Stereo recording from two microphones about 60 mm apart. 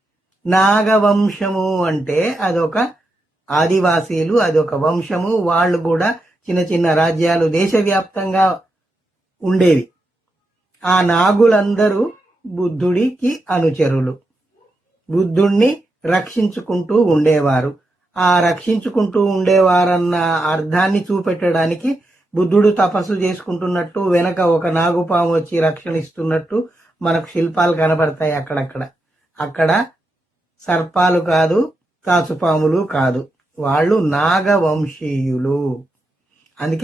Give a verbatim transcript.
నాగవంశము అంటే అదొక ఆదివాసీలు, అదొక వంశము. వాళ్ళు కూడా చిన్న చిన్న రాజ్యాలు దేశవ్యాప్తంగా ఉండేవి. ఆ నాగులందరూ బుద్ధుడికి అనుచరులు. బుద్ధుణ్ణి రక్షించుకుంటూ ఉండేవారు. ఆ రక్షించుకుంటూ ఉండేవారన్న అర్థాన్ని చూపెట్టడానికి బుద్ధుడు తపస్సు చేసుకుంటున్నట్టు వెనక ఒక నాగుపాము వచ్చి రక్షణ ఇస్తున్నట్టు మనకు శిల్పాలు కనబడతాయి అక్కడక్కడ. అక్కడ సర్పాలు కాదు, తాచుపాములు కాదు, వాళ్ళు నాగవంశీయులు. అందుకే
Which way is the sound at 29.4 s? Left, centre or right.
Centre.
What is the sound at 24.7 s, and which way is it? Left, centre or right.
Speech, left.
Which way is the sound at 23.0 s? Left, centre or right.
Centre.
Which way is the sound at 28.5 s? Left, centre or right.
Left.